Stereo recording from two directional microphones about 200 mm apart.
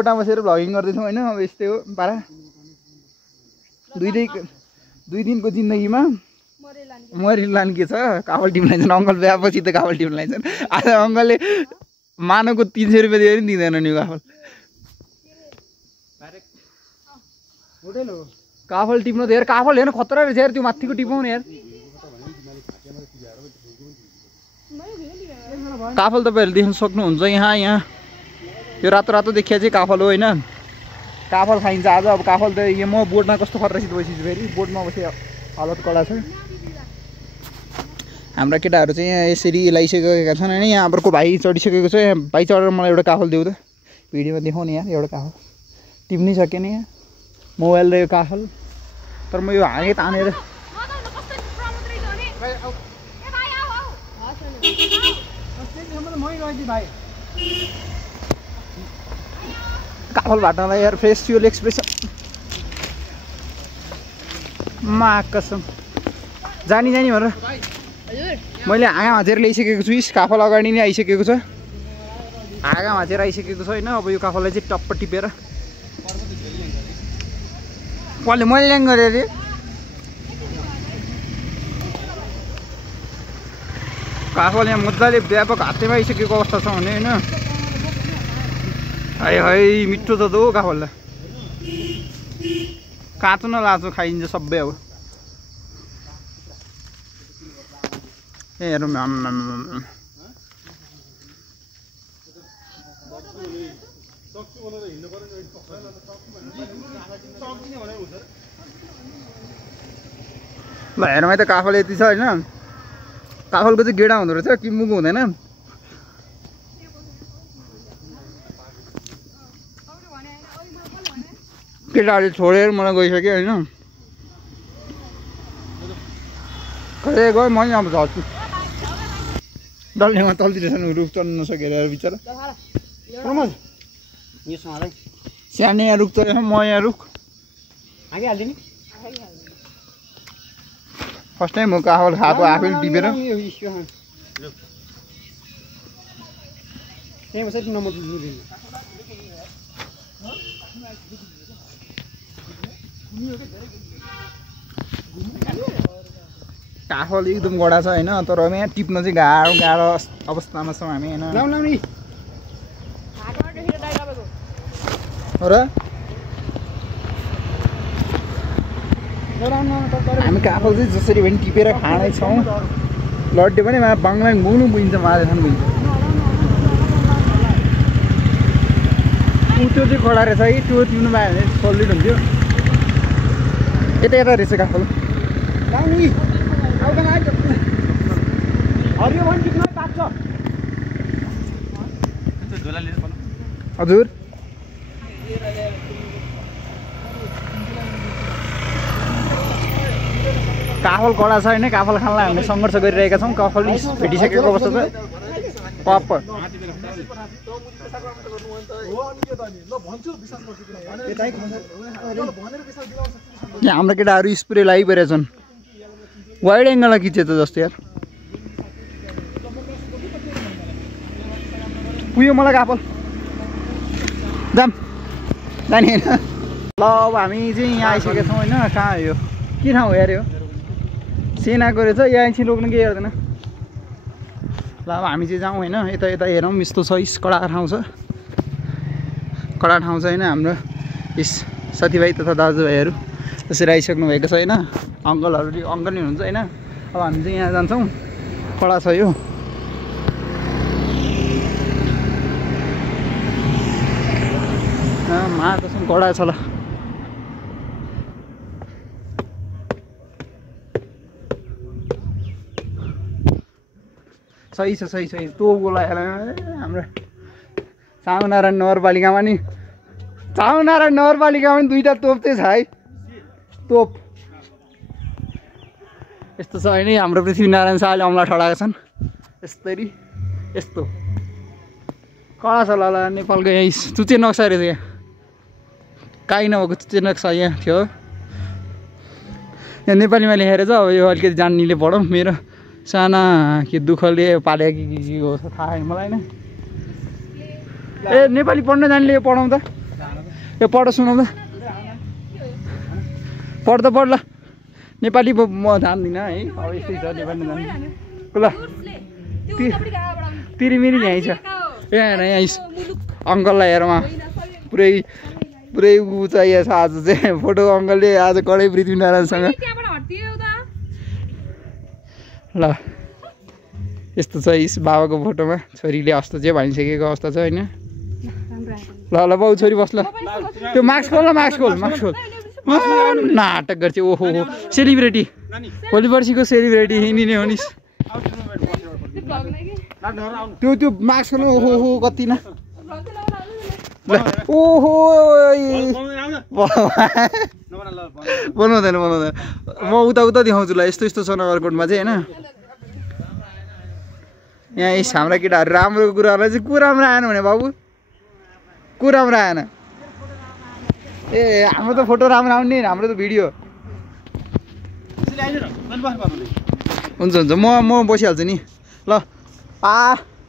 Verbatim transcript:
कोटामा बसेर भ्लगिङ गर्दैछौँ होइन। अब यस्तै हो पारा। दुई दिन दुई दिनको जिन्दगीमा मरिलान के छ, काबल टिम लान्छन् अङ्कल बिहापछि त काबल टिम लान्छन्। आज अङ्कलले मानको तिन सय रुपियाँ दिएर पनि दिँदैन नि काफल। काफल टिप्नु त यार, काफल हेर्नु खतरा रहेछ यार, त्यो माथिको टिपाउने यार। काफल तपाईँहरूले देख्न सक्नुहुन्छ यहाँ यहाँ यो रातो रातो देखिया चाहिँ काफल हो होइन। काफल खाइन्छ आज। अब काफल त यो म बोटमा कस्तो खतरासित बसिछु फेरि, बोटमा बसे हालत कडा छ। हाम्रा केटाहरू चाहिँ यहाँ यसरी लगाइसकेका छन् होइन। यहाँ अर्को भाइ चढिसकेको छ। यहाँ भाइ चढेर मलाई एउटा काफल देऊ त, भिडियोमा देखाउने यहाँ एउटा काफल टिप्नै सकेन यहाँ मोबाइल र यो काफल। तर म यो हाँगे तानेर काफल भाट्नलाई यार फेसियल एक्सप्रेसन मा कसम जानी जानी भनेर मैले हाँगा भाँचेर ल्याइसकेको छु। काफल अगाडि नै आइसकेको छ, हाँगा भाँचेर आइसकेको छ होइन। अब यो काफललाई चाहिँ टप्प टिपेर कसले मैले ल्याङ गरेँ अरे काफल यहाँ मजाले व्यापक हातैमा आइसकेको अवस्था छ भने होइन। है है मिठो छ त हो काफल, काँचो न लाचो खाइन्छ सबै। अब ए हेरौँ ल हेरौँ है त काफल यति छ होइन। काफलको चाहिँ गेडा हुँदो रहेछ, किम्बुको हुँदैन। केटाहरूले छोडेर मलाई गइसक्यो होइन। कतै गयो मैले अब झर्छु डल्लेमा तल्तिर रुख चढ्न नसकेर बिचरा सानो यहाँ रुख चढेर म यहाँ रुख आइहाल्यो नि। फर्स्ट टाइम हो काफल खाएको आफैले टिपेर। काफल एकदम गडा छ होइन। तर अब यहाँ टिप्न चाहिँ गाह्रो गाह्रो अवस्थामा छौँ हामी होइन। र हामी काफल चाहिँ जसरी पनि टिपेर खानै छौँ। लड्डे पनि बाङ्ला मुनु बुझिन्छ, मारे खानु बुझिन्छ। त्यो चाहिँ कडा रहेछ है, त्यो टिप्नु पायो भने सलिड हुन्थ्यो। यता यता रहेछ काफल। हजुर काफल कडा छ हैन काफल खानलाई हामीले संघर्ष गरिरहेका छौं काफल भेटिसकेको अवस्था छ पप यहाँ हाम्रो केटाहरु स्प्रे लागिपरेका छन् वाइड एंगलमा खिचे त जस्तो यार पुग्यो मलाई काफल जाम जाने हैन ल अब हामी चाहिँ यहाँ आइसकेका छौं हैन कहाँ हो यो के ठाउँ हो यार यो सेनाको रहेछ यहाँ चाहिँ लोग्न के गर्दैन ल अब हामी चाहिँ जाउँ हैन यता यता हेरौँ यस्तो छ इस कडा ठाउँ छ कडा ठाउँ छ हैन हाम्रो इस साथीभाइ तथा दाजुभाइहरू त्यसरी आइसक्नु भएको छ हैन अङ्कलहरू अङ्कल नि हुनुहुन्छ हैन अब हामी चाहिँ यहाँ जान्छौँ कडा छ यो मार्गसम्म कडा छ ल सही छ सही छ तो बोला हाम्रो चामुनारायण नगरपालिकामा नि चामुनारायण नगरपालिकामा नि दुईटा तोप चाहिँ छ है तोप यस्तो छ हैन हाम्रो पृथ्वीनारायण शाहले अमला ठडाएका छन् यसरी यस्तो कडा छ ल नेपालको यहाँ चुचे नक्सा रहेछ यहाँ काहीँ नभएको चुचे नक्सा यहाँ थियो यहाँ नेपालीमा लेखेर चाहिँ अब यो अलिकति जान्नेले पढौँ मेरो साना के दुःखले पाले कि के हो थाहा छैन मलाई हैन ए नेपाली पढ्न जान्नेले यो पढाउँ त यो पढ सुनाउँ त पढ त पढ ल नेपाली म जान्दिनँ है अब यस्तै छ नेपाली जान्दिनँ ल तिरिमिरी यहीँ छ यहाँ हेर यहाँ अङ्कललाई हेरमा पुरै पुरै ऊ चाहिएको छ आज चाहिँ फोटो अङ्कलले आज कडै पृथ्वीनारायणसँग ल यस्तो छ इस बाबाको फोटोमा छोरीले हस्त चाहिँ भनिसकेको अवस्था छ हैन ल ल बाउ छोरी बस ल त्यो मास्क खोल ल मास्क खोल मास्क खोल नाटक गर्छ ओहो हो सेलिब्रेटी भोलि पर्सिको सेलिब्रेटी हिँडी नै हो नि त्यो त्यो मास्क खोल्नु ओहो हो कति न ओहो बनाउँदैन बनाउँदैन म उता उता देखाउँछु ल यस्तो यस्तो छ नगरकोटमा चाहिँ हैन यहाँ यस हाम्रा केटाहरू राम्रो कुरालाई चाहिँ को राम्रो आएन भने बाबु को राम्रो आएन ए हाम्रो त फोटो राम्रो आउने हाम्रो त भिडियो हुन्छ हुन्छ म म बसिहाल्छु नि ल आ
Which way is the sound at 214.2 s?
20° right (ahead or behind).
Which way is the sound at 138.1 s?
35° left (ahead or behind).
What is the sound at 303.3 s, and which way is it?
Vehicle, 10° right (ahead or behind).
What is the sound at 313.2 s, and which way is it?
Speech, 5° left (ahead or behind).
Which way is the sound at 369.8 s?
20° right (ahead or behind).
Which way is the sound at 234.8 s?
Centre (ahead or behind).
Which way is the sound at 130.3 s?
50° right (ahead or behind).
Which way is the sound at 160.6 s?
5° right (ahead or behind).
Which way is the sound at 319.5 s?
50° right (ahead or behind).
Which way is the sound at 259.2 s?
10° right (ahead or behind).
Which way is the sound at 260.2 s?
10° right (ahead or behind).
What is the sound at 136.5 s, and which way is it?
Speech, centre (ahead or behind).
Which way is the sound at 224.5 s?
10° right (ahead or behind).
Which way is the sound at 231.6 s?
Centre (ahead or behind).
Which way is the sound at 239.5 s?
Centre (ahead or behind).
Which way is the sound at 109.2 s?
50° left (ahead or behind).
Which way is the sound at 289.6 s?
15° right (ahead or behind).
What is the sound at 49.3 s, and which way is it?
Speech, 10° left (ahead or behind).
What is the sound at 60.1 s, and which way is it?
Speech, 10° right (ahead or behind).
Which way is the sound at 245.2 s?
15° left (ahead or behind).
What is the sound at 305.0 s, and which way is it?
Speech, 5° right (ahead or behind).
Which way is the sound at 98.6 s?
10° left (ahead or behind).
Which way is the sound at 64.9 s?
10° right (ahead or behind).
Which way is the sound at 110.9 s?
10° right (ahead or behind).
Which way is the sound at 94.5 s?
10° left (ahead or behind).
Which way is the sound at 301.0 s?
15° right (ahead or behind).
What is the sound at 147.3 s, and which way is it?
Speech, 30° left (ahead or behind).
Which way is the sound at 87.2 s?
45° left (ahead or behind).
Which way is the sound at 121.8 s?
5° left (ahead or behind).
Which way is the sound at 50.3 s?
Centre (ahead or behind).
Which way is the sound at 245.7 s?
Centre (ahead or behind).